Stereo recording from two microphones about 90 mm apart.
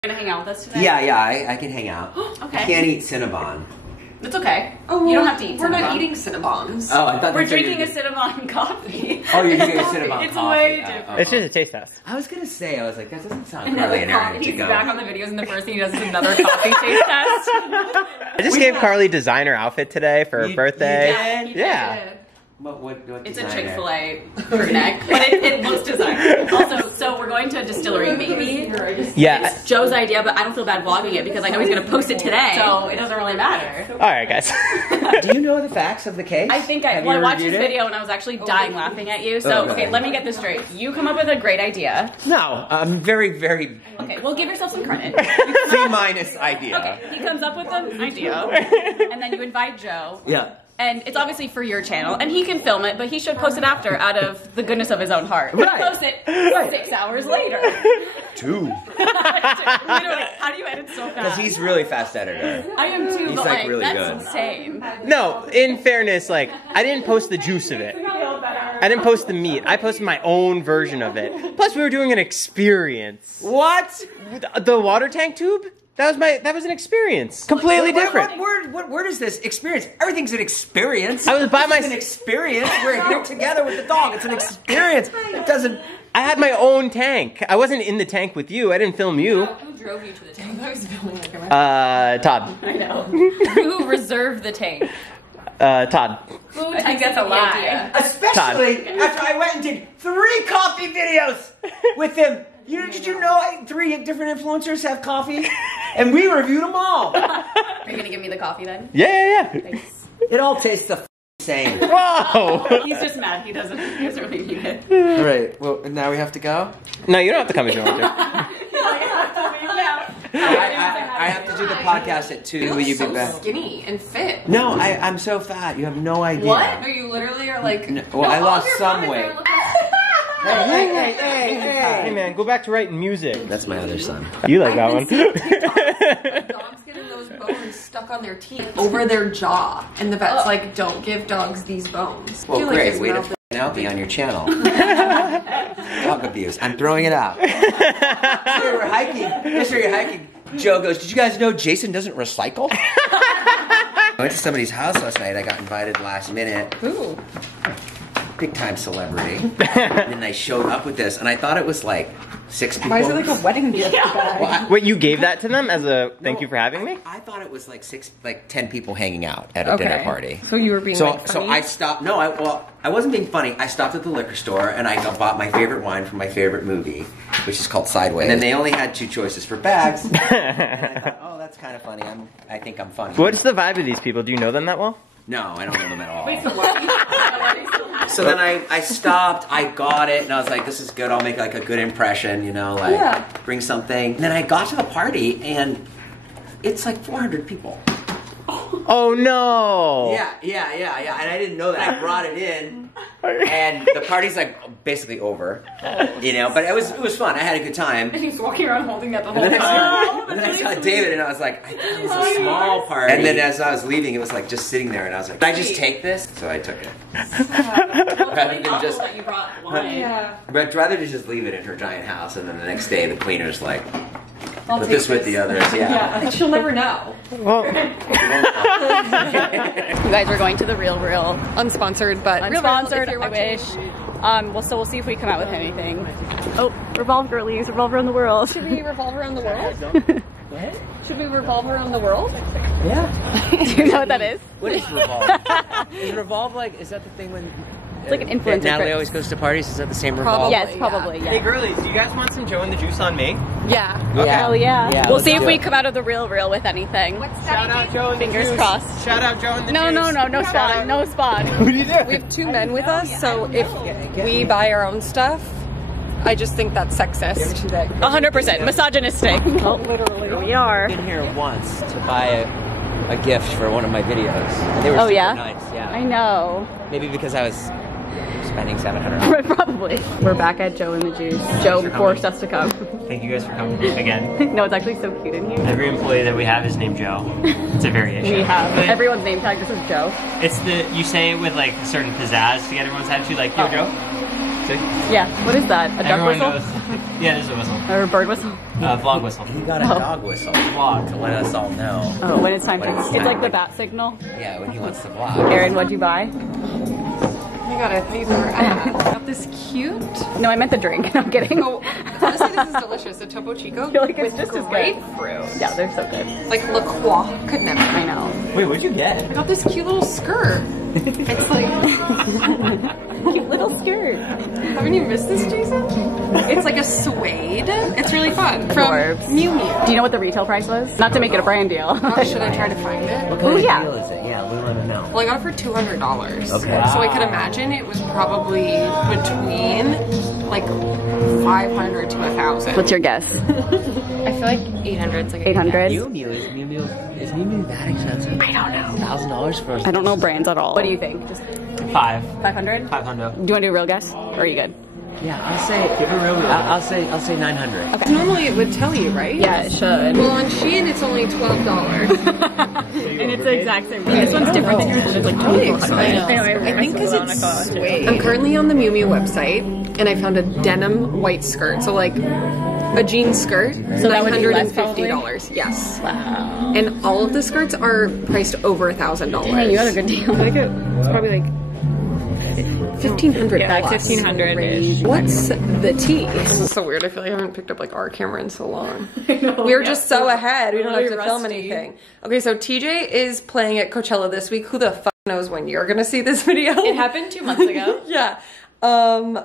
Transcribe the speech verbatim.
You're gonna hang out with us today? Yeah, yeah, I, I can hang out. Okay. I can't eat Cinnabon. It's okay. Oh, well, you don't have to eat We're Cinnabon. Not eating Cinnabons. Oh, I thought we're drinking a Cinnabon coffee. Oh, you're drinking a Cinnabon it's coffee. It's way different. Uh, uh, it's just a taste test. I was gonna say, I was like, that doesn't sound Carly and Aaron to go. He's back on the videos, and the first thing he does is another coffee taste test. I just we gave have... Carly designer outfit today for her you, birthday. You did? Yeah. You did. What, what, what it's designer? A Chick-fil-A crew neck, but it, it looks designer. Also, so we're going to Distillery Maybe. Yeah. It's Joe's idea, but I don't feel bad vlogging it because I know he's going to post it today, so it doesn't really matter. All right, guys. Do you know the facts of the case? I think I, well, I watched this video and I was actually dying laughing at you. So, okay, let me get this straight. You come up with a great idea. No, I'm very, very... Okay, well, give yourself some credit. C-minus idea. Okay, he comes up with an idea, and then you invite Joe. Yeah. And it's obviously for your channel, and he can film it, but he should post it after, out of the goodness of his own heart. Right. He posts it right. six hours later. Two. Literally, how do you edit so fast? Because he's really fast editor. I am too, he's but like, like really that's good. Insane. No, in fairness, like, I didn't post the juice of it. I didn't post the meat. I posted my own version of it. Plus, we were doing an experience. What? The water tank tube? That was my. That was an experience. Completely what, different. What, what, what, what word is this? Experience. Everything's an experience. I was by myself. It's an experience. We're here together with the dog. It's an experience. It doesn't. I had my own tank. I wasn't in the tank with you. I didn't film you. Who drove you to the tank? I was filming the camera. Uh, Todd. I know. Who reserved the tank? Uh, Todd. Who I think that's a lie. Especially Todd. After I went and did three coffee videos with him. You, did you know three different influencers have coffee? And we reviewed them all. Are you going to give me the coffee then? Yeah, yeah, yeah. Thanks. It all tastes the f same. Whoa! He's just mad he doesn't, he doesn't really need it. All right, well, now we have to go? No, you don't have to come if you want to. I, I, I have to do the podcast at two. You look so be skinny and fit. No, I, I'm so fat. You have no idea. What? No, you literally are like... No, well, no, I lost some weight. Hey, hey, hey, hey, hey. Hey, man, go back to writing music. That's my other son. You like that one. Dogs getting those bones stuck on their teeth over their jaw. And the vet's oh. like, don't give dogs these bones. Well, great. Like way to f***ing out me on your channel. Dog abuse. I'm throwing it out. Yesterday we're hiking. Yesterday we're hiking. Joe goes, did you guys know Jason doesn't recycle? I went to somebody's house last night. I got invited last minute. Who? Big time celebrity. And then they showed up with this, and I thought it was like six people. Why is it like a wedding gift? Yeah. Well, I, Wait, you gave that to them as a thank no, you for having I, me? I thought it was like six, like ten people hanging out at a okay. dinner party. So you were being so, like funny? So I stopped. No, I well, I wasn't being funny. I stopped at the liquor store and I bought my favorite wine from my favorite movie, which is called Sideways. And then they only had two choices for bags. And I thought, oh, that's kind of funny. I'm, I think I'm funny. What's the vibe of these people? Do you know them that well? No, I don't know them at all. Wait, so what? So then I, I stopped, I got it, and I was like, this is good, I'll make like a good impression, you know, like yeah. bring something. And then I got to the party, and it's like four hundred people. Oh no! Yeah, yeah, yeah, yeah, and I didn't know that. I brought it in. And the party's like basically over, you know. But it was it was fun. I had a good time. And he's walking around holding that the whole time. Oh, and then I saw David, and I was like, I thought it was a small party. And then as I was leaving, it was like just sitting there, and I was like, can I just take this? So I took it. Rather than just, that you brought wine. Yeah. But rather to just leave it in her giant house, and then the next day the cleaner's like, I'll put this, this with the others. Yeah. Yeah. And she'll never know. Well. You guys, we're going to the Real Real, unsponsored, but unsponsored. Real Real, I wish. Um, well, so we'll see if we come out with anything. Oh, revolve girlies, revolve around the world. Should we revolve around the world? What? Should we revolve around the world? Yeah. Do you know what that is? What is revolve? Is revolve like? Is that the thing when? It's like an influencer. Natalie trip. Always goes to parties. Is that the same revolve? Yes, probably. Yeah. Yeah. Hey girlies, do you guys want some Joe and the Juice on me? Yeah. Okay. Yeah. Hell yeah. yeah we'll see if we it. come out of the Real Real with anything. What's Shout out Joe and Fingers the Juice. crossed. Shout out Joe and the no, Juice. No, no, no, no spawn, no spawn. What do you do? We have two men with us, so if we buy our own stuff, I just think that's sexist. one hundred percent misogynistic. Oh, literally. We are. I've been here once to buy a, a gift for one of my videos. They were oh, super yeah? nice. Yeah. I know. Maybe because I was spending seven hundred dollars. Right, probably. We're back at Joe and the Juice. Joe forced us to come. Thank you guys for coming again. No, it's actually so cute in here. Every employee that we have is named Joe. It's a variation. We have. But everyone's name tag just says Joe. It's the, you say it with like a certain pizzazz to get everyone's attitude, like, yo, oh. Joe. See? Yeah, what is that? A duck Everyone whistle? Knows. Yeah, there's a whistle. Or a bird whistle? Uh, vlog whistle. You got a oh. dog whistle. Vlog to let us all know. Oh, when it's time when to. It's, it's like the bat signal? Yeah, when he wants to vlog. Erin, what'd you buy? Oh my god, I thought you were uh, got this cute. No, I meant the drink. No, I'm kidding. Oh, honestly, this is delicious. A Topo Chico like with just grapefruit. Yeah, they're so good. Like La Croix could never. I know. Wait, what'd you get? I got this cute little skirt. It's like cute little skirt. Haven't you missed this, Jason? It's like a suede. It's really fun. From Miu Miu. Do you know what the retail price was? Not to make it a brand deal. Oh, should I try to find it? What kind oh, of yeah. deal is it? Yeah, we want to know. Well, I got it for two hundred dollars. Okay. Wow. So I could imagine it was probably between like five hundred to a thousand. What's your guess? I feel like eight hundred. It's like eight hundred. Miu Miu is Miu Miu is Miu Miu that expensive? I don't know. Thousand dollars for. I don't know brands at all. What do you think? Just five. Five hundred. Five hundred. Do you want to do a real guess, or are you good? Yeah, I'll say. Give a real. I'll, I'll say. I'll say nine hundred. Okay. Normally it would tell you, right? Yeah, it should. Well, on Shein it's only twelve dollars. And it's the exact same. This one's different than yours. It's like twenty-four hundred. I think because it's suede. I'm currently on the Miu Miu website, and I found a denim white skirt. So like a jean skirt, so nine hundred fifty dollars. Yes. Wow. And all of the skirts are priced over a thousand dollars. Hey, you had a good deal. I think it's probably like fifteen hundred. Yeah, like fifteen hundred. What's the tea? This is so weird. I feel like I haven't picked up like our camera in so long. I know, We're yeah, just so yeah. ahead. We don't really have to rusty. film anything. Okay, so T J is playing at Coachella this week. Who the fuck knows when you're gonna see this video? It happened two months ago. Yeah. Um,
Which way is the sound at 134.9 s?
20° right (ahead or behind).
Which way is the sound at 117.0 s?
Centre (ahead or behind).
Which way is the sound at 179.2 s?
15° right (ahead or behind).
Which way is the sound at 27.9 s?
20° right (ahead or behind).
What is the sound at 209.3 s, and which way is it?
A woman's voice, 20° left (ahead or behind).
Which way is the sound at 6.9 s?
20° left (ahead or behind).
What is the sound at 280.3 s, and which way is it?
Speech, 15° right (ahead or behind).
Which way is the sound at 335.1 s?
15° left (ahead or behind).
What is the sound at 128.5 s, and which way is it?
A woman's voice, 25° right (ahead or behind).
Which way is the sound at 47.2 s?
25° right (ahead or behind).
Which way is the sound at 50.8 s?
10° left (ahead or behind).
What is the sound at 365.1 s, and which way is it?
A woman's voice, 20° right (ahead or behind).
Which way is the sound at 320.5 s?
25° left (ahead or behind).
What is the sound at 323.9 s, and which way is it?
A woman's voice, 55° left (ahead or behind).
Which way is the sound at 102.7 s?
15° left (ahead or behind).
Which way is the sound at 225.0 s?
15° left (ahead or behind).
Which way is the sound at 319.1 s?
20° right (ahead or behind).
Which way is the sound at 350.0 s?
30° left (ahead or behind).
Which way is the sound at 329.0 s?
20° right (ahead or behind).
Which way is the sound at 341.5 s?
15° left (ahead or behind).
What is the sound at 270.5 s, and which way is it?
Speech, 20° left (ahead or behind).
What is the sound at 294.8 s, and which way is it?
Speech, 20° left (ahead or behind).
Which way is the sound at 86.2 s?
10° left (ahead or behind).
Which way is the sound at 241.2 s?
20° right (ahead or behind).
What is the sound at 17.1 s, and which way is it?
A woman's voice, 15° left (ahead or behind).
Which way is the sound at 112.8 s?
20° right (ahead or behind).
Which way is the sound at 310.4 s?
25° right (ahead or behind).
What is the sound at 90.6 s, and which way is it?
A woman's voice, 20° left (ahead or behind).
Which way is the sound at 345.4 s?
30° right (ahead or behind).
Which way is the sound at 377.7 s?
15° left (ahead or behind).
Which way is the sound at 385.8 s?
15° right (ahead or behind).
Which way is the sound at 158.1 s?
15° left (ahead or behind).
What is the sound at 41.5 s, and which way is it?
Speech, 15° left (ahead or behind).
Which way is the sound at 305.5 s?
20° right (ahead or behind).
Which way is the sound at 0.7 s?
20° left (ahead or behind).